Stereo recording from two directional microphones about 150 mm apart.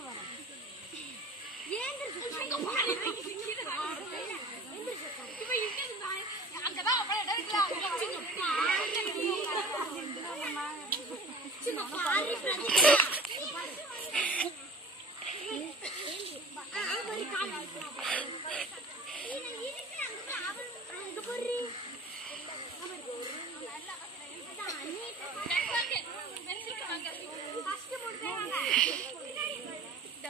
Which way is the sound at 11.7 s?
10° left (ahead or behind).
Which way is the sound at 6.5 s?
25° left (ahead or behind).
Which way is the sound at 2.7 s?
20° left (ahead or behind).